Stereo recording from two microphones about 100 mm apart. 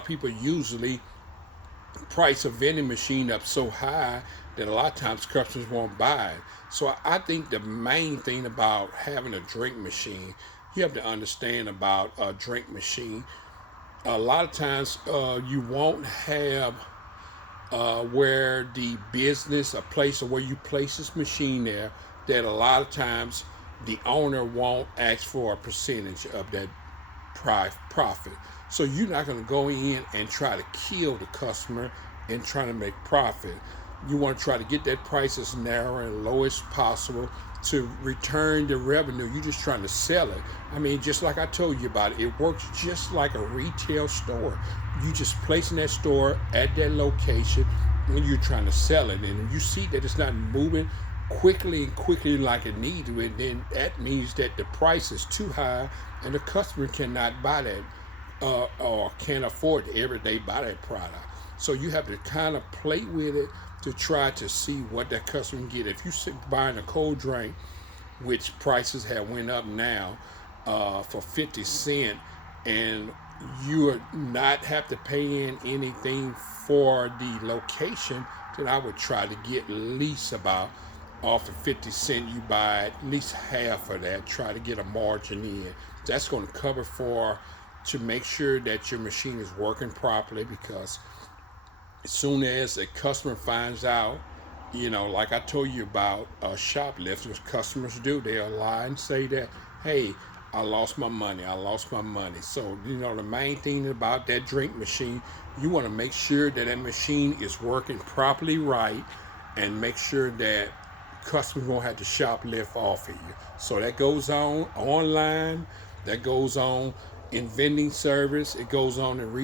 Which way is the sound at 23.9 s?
45° right (ahead or behind).